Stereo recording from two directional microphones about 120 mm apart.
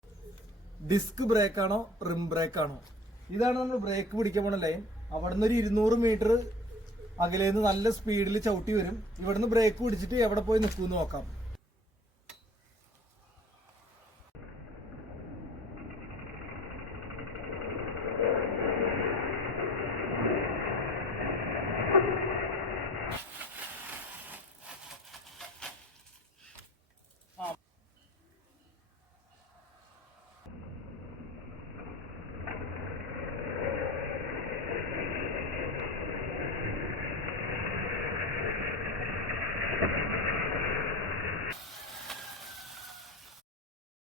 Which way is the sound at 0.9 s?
30° right (ahead or behind).